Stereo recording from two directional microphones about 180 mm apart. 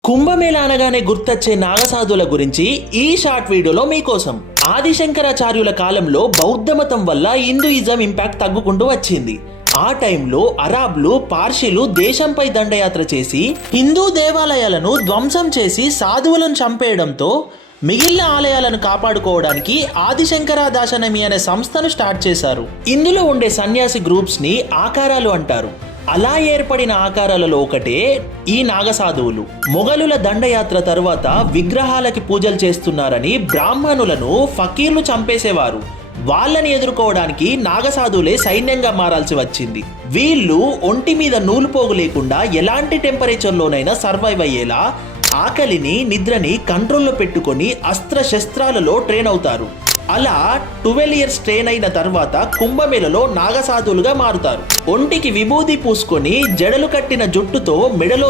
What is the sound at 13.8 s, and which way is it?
Speech, 20° left (ahead or behind).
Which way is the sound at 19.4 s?
25° left (ahead or behind).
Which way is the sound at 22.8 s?
35° left (ahead or behind).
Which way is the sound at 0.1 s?
30° left (ahead or behind).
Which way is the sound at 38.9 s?
40° left (ahead or behind).